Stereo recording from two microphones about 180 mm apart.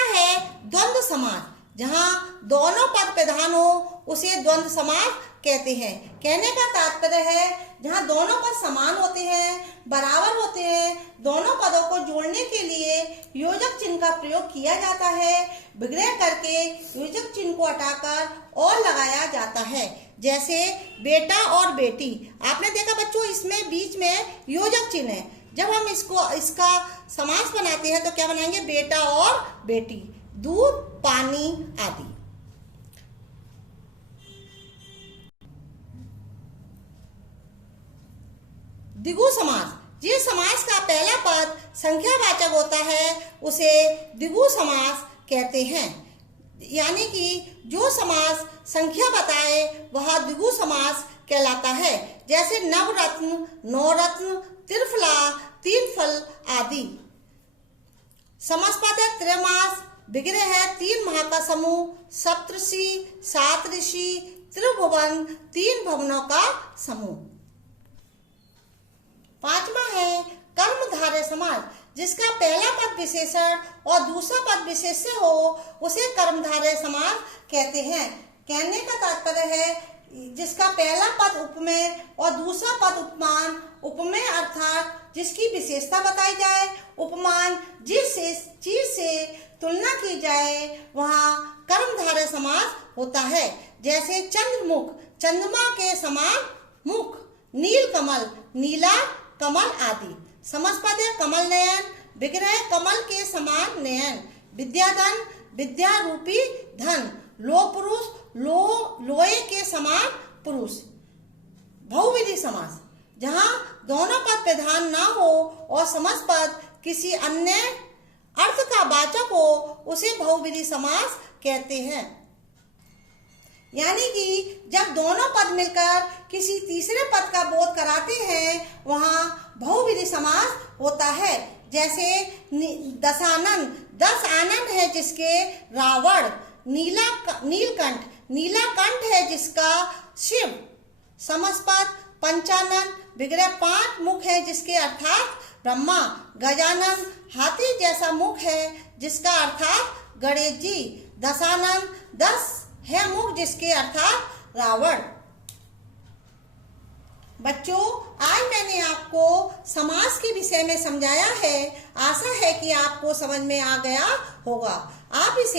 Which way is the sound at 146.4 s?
45° right (ahead or behind).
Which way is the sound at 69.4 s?
45° right (ahead or behind).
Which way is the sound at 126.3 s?
50° right (ahead or behind).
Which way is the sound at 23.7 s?
45° right (ahead or behind).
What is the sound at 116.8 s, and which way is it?
A woman's voice, 45° right (ahead or behind).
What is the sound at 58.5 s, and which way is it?
A woman's voice, 45° right (ahead or behind).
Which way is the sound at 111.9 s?
45° right (ahead or behind).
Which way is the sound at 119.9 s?
40° right (ahead or behind).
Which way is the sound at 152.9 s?
45° right (ahead or behind).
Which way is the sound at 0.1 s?
45° right (ahead or behind).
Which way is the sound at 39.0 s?
40° right (ahead or behind).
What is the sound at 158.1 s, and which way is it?
A child's voice, 45° right (ahead or behind).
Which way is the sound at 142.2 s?
45° right (ahead or behind).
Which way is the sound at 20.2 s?
45° right (ahead or behind).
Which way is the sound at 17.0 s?
60° right (ahead or behind).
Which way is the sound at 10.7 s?
50° right (ahead or behind).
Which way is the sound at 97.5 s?
45° right (ahead or behind).